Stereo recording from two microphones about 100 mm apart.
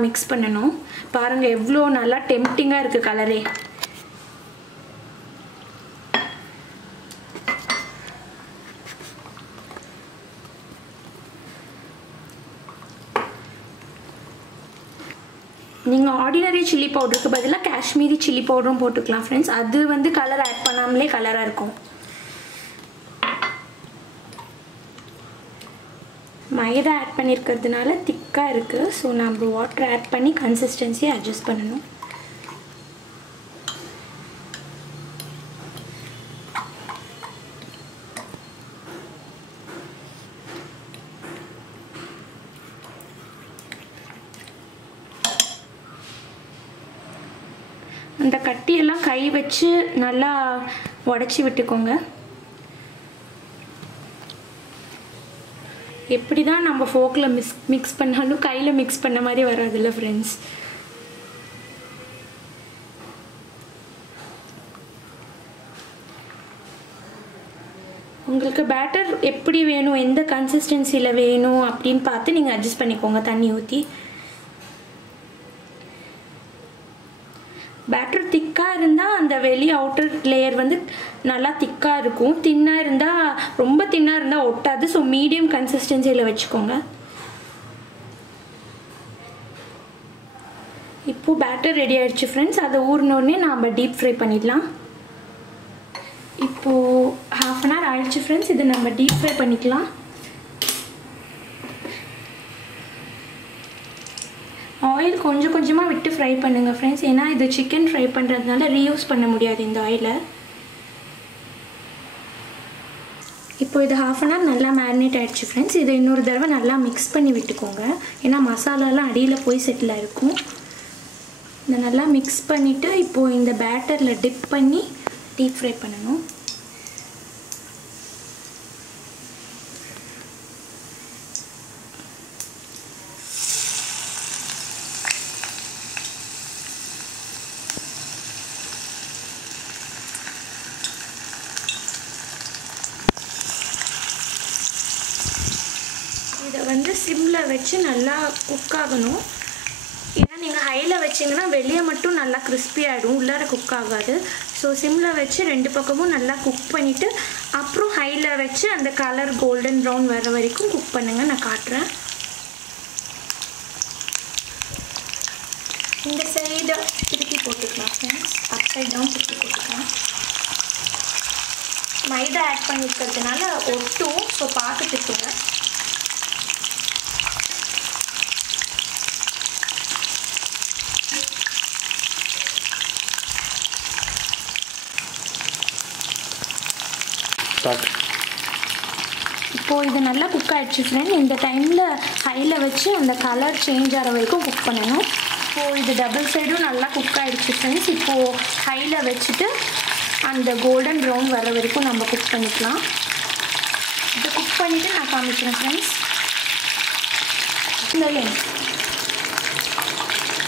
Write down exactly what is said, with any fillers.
Mix பண்ணணும். பாருங்க எவ்வளோ நல்லா டெம்ப்டிங்காக இருக்குது கலரே. நீங்கள் ஆர்டினரி சில்லி பவுடருக்கு பதிலாக காஷ்மீரி சில்லி பவுடரும் போட்டுக்கலாம் ஃப்ரெண்ட்ஸ். அது வந்து கலர் ஆட் பண்ணாமலே கலராக இருக்கும். மைதா ஆட் பண்ணியிருக்கிறதுனால திக்காக இருக்குது. ஸோ நம்ம வாட்டர் ஆட் பண்ணி கன்சிஸ்டன்சியை அட்ஜஸ்ட் பண்ணணும். அந்த கட்டியெல்லாம் கை வச்சு நல்லா உடச்சி விட்டுக்கோங்க. எப்படி தான் நம்ம ஃபோக்கில் மிக்ஸ் மிக்ஸ் பண்ணாலும் கையில் மிக்ஸ் பண்ண மாதிரி வராதுல்ல ஃப்ரெண்ட்ஸ். உங்களுக்கு பேட்டர் எப்படி வேணும், எந்த கன்சிஸ்டன்சியில் வேணும் அப்படின்னு பார்த்து நீங்கள் அட்ஜஸ்ட் பண்ணிக்கோங்க தண்ணி ஊற்றி. பேட்டர் திக்காக இருந்தால் அந்த வெளி அவுட்டர் லேயர் வந்து நல்லா திக்காக இருக்கும். தின்னாக இருந்தால் ரொம்ப தின்னாக இருந்தால் ஒட்டாது. ஸோ மீடியம் கன்சிஸ்டன்சியில் வச்சுக்கோங்க. இப்போது பேட்டர் ரெடி ஆகிடுச்சு ஃப்ரெண்ட்ஸ். அதை ஊறினோடனே நாம் டீப் ஃப்ரை பண்ணிடலாம். இப்போது ஹாஃப் அன் ஹவர் ஆகிடுச்சு ஃப்ரெண்ட்ஸ். இதை நம்ம டீப் ஃப்ரை பண்ணிக்கலாம். ஆயில் கொஞ்சம் கொஞ்சமாக விட்டு ஃப்ரை பண்ணுங்கள் ஃப்ரெண்ட்ஸ். ஏன்னா இது சிக்கன் ஃப்ரை பண்ணுறதுனால ரீயூஸ் பண்ண முடியாது இந்த ஆயிலை. இப்போ இது ஹாஃப் அன் ஹவர் நல்லா மேரினேட் ஆகிடுச்சு ஃப்ரெண்ட்ஸ். இதை இன்னொரு தடவை நல்லா மிக்ஸ் பண்ணி விட்டுக்கோங்க. ஏன்னா மசாலாலாம் அடியில் போய் செட்டில் இருக்கும். இதை நல்லா மிக்ஸ் பண்ணிவிட்டு இப்போது இந்த பேட்டரில் டிப் பண்ணி டீப் ஃப்ரை பண்ணணும். இதை வந்து சிம்மில் வச்சு நல்லா குக் ஆகணும். ஏன்னா நீங்கள் ஹையில் வச்சிங்கன்னா வெளியே மட்டும் நல்லா கிறிஸ்பி ஆகிடும், உள்ளார குக் ஆகாது. ஸோ சிம்மில் வச்சு ரெண்டு பக்கமும் நல்லா குக் பண்ணிவிட்டு அப்புறம் ஹையில் வச்சு அந்த கலர் கோல்டன் ப்ரௌன் வர வரைக்கும் குக் பண்ணுங்கள். நான் காட்டுறேன். இந்த சைடு திருப்பி போட்டுக்கலாம் ஃப்ரெண்ட்ஸ். அப் சைட் டவுன் திருப்பி போட்டுக்கலாம். மைதா ஆட் பண்ணியிருக்கிறதுனால ஒட்டும். ஸோ பார்த்து திருப்புங்க. இப்போது இது நல்லா குக் ஆகிடுச்சு ஃப்ரெண்ட். இந்த டைமில் ஹையில் வச்சு அந்த கலர் சேஞ்ச் ஆகிற வரைக்கும் குக் பண்ணணும். இப்போது இது டபுள் சைடும் நல்லா குக் ஆகிடுச்சு ஃப்ரெண்ட்ஸ். இப்போது ஹையில் வச்சுட்டு அந்த கோல்டன் ப்ரௌன் வர வரைக்கும் நம்ம குக் பண்ணிக்கலாம். இதை குக் பண்ணிவிட்டு நான் காமிக்கிறேன் ஃப்ரெண்ட்ஸ். இந்த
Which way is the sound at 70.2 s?
60° right (ahead or behind).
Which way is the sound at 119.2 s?
40° right (ahead or behind).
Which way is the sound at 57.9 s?
75° right (ahead or behind).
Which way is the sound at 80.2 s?
90° right.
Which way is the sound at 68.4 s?
65° right (ahead or behind).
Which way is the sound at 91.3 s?
90° right.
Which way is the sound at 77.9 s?
90° right.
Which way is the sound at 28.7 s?
80° right.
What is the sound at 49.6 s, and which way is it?
Speech, 90° right.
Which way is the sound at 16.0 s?
55° right (ahead or behind).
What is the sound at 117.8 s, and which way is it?
Speech, 60° right (ahead or behind).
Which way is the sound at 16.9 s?
35° right (ahead or behind).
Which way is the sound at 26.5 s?
55° right (ahead or behind).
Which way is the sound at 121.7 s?
50° right (ahead or behind).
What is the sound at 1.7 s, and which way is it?
Speech, 40° right (ahead or behind).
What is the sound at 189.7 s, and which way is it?
Speech, 45° left (ahead or behind).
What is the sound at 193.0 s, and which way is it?
Speech, 45° left (ahead or behind).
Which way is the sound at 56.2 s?
70° right (ahead or behind).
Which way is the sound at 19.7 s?
45° right (ahead or behind).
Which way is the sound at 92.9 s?
75° right (ahead or behind).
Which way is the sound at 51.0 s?
80° right.